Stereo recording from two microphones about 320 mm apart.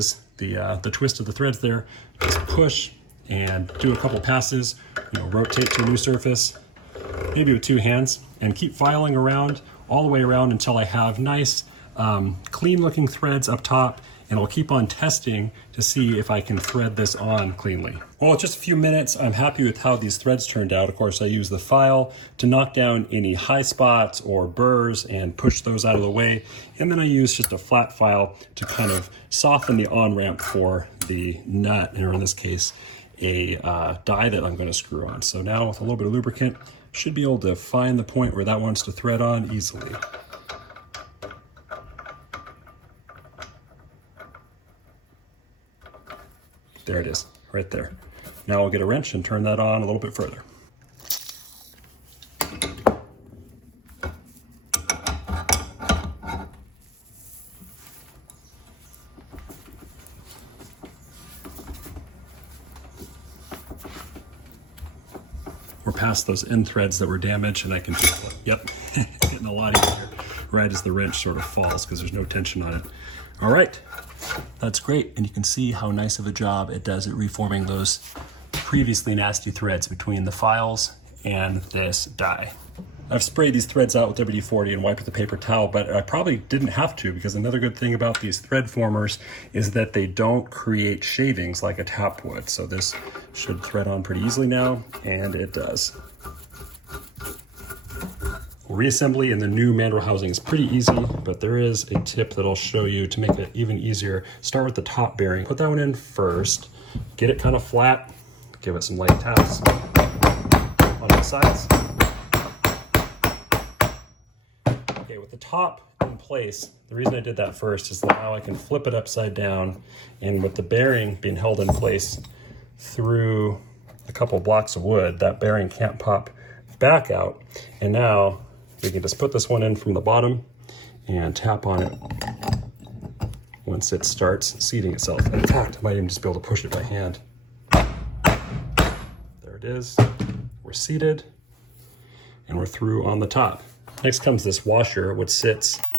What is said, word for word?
the uh, the twist of the threads there. Just push and do a couple passes, you know, rotate to a new surface, maybe with two hands, and keep filing around all the way around until I have nice, um, clean looking threads up top, and I'll keep on testing to see if I can thread this on cleanly. Well, just a few minutes, I'm happy with how these threads turned out. Of course, I use the file to knock down any high spots or burrs and push those out of the way. And then I use just a flat file to kind of soften the on-ramp for the nut, or in this case, a uh, die that I'm gonna screw on. So now with a little bit of lubricant, should be able to find the point where that wants to thread on easily. There it is, right there. Now I'll get a wrench and turn that on a little bit further. We're past those end threads that were damaged, and I can feel it. Yep, getting a lot easier right as the wrench sort of falls because there's no tension on it. All right, that's great. And you can see how nice of a job it does at reforming those previously nasty threads between the files and this die. I've sprayed these threads out with W D forty and wiped with a paper towel, but I probably didn't have to, because another good thing about these thread formers is that they don't create shavings like a tap would. So this should thread on pretty easily now, and it does. Reassembly in the new mandrel housing is pretty easy, but there is a tip that I'll show you to make it even easier. Start with the top bearing. Put that one in first. Get it kind of flat. Give it some light taps on the sides. Okay, with the top in place, the reason I did that first is now I can flip it upside down, and with the bearing being held in place through a couple blocks of wood, that bearing can't pop back out. And now we can just put this one in from the bottom and tap on it once it starts seating itself. In fact, I might even just be able to push it by hand. There it is. We're seated and we're through on the top. Next comes this washer, which sits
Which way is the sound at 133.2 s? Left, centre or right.
Centre.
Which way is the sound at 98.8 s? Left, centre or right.
Centre.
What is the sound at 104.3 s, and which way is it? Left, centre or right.
Speech, centre.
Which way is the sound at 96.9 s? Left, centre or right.
Centre.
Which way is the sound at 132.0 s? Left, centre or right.
Centre.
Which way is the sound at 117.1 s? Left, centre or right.
Centre.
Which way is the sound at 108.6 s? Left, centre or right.
Centre.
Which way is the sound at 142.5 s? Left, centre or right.
Centre.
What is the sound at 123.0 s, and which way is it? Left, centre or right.
Speech, centre.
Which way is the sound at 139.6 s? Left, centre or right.
Centre.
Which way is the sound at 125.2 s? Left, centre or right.
Centre.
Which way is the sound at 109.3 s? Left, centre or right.
Centre.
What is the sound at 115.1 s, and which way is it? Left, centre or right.
Speech, centre.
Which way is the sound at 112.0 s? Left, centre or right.
Centre.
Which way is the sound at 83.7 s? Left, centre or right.
Centre.